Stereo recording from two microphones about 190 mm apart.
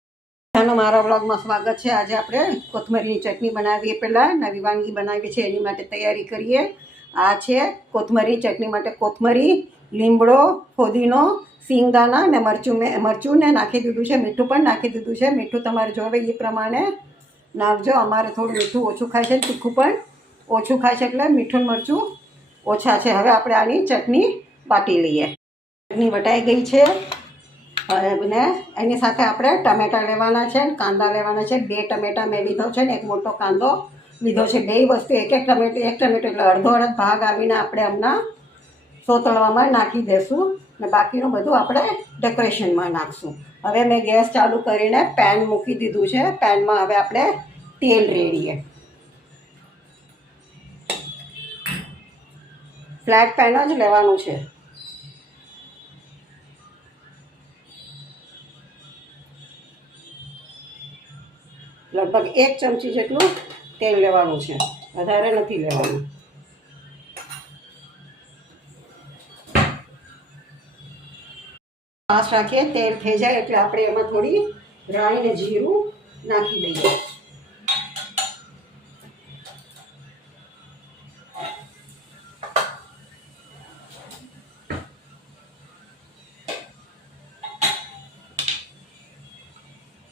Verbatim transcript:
મારા બ્લોગમાં સ્વાગત છે। આજે આપણે કોથમરીની ચટણી બનાવીએ। પહેલાં નવી વાનગી બનાવી છે, એની માટે તૈયારી કરીએ। આ છે કોથમરી ચટણી માટે કોથમરી, લીમડો, ફોદીનો, સિંગદાણા ને મરચું મેં મરચું ને નાખી દીધું છે, મીઠું પણ નાખી દીધું છે। મીઠું તમારે જોવે એ પ્રમાણે નાખજો। અમારે થોડું મીઠું ઓછું ખાય છે, તીખું પણ ઓછું ખાય છે, એટલે મીઠું મરચું ઓછા છે। હવે આપણે આની ચટણી બાટી લઈએ। ચટણી વટાઈ ગઈ છે અને એની સાથે આપણે ટમેટાં લેવાના છે, કાંદા લેવાના છે। બે ટમેટાં મેં લીધો છે ને એક મોટો કાંદો લીધો છે। બે વસ્તુ એક એક ટમેટું એક ટમેટું એટલે અડધો અડધ ભાગ આવીને આપણે હમણાં સોતળવામાં નાખી દઈશું ને બાકીનું બધું આપણે ડેકોરેશનમાં નાખશું। હવે મેં ગેસ ચાલુ કરીને પેન મૂકી દીધું છે। પેનમાં હવે આપણે તેલ રેડીએ। ફ્લેટ પેન જ લેવાનું છે। લગભગ એક ચમચી જેટલું તેલ લેવાનું છે, વધારે નથી લેવાનું। પાસ રાખીએ, તેલ થઈ જાય એટલે આપણે એમાં થોડી રાઈ ને જીરું નાખી દઈએ।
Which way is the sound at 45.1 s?
10° left (ahead or behind).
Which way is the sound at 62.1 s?
25° right (ahead or behind).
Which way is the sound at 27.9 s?
Centre (ahead or behind).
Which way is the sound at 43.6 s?
10° left (ahead or behind).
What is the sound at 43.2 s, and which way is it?
Speech, 5° right (ahead or behind).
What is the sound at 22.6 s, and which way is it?
Speech, 10° right (ahead or behind).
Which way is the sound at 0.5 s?
5° right (ahead or behind).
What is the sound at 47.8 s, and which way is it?
A woman's voice, 15° right (ahead or behind).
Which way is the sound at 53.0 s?
15° right (ahead or behind).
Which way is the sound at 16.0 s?
10° right (ahead or behind).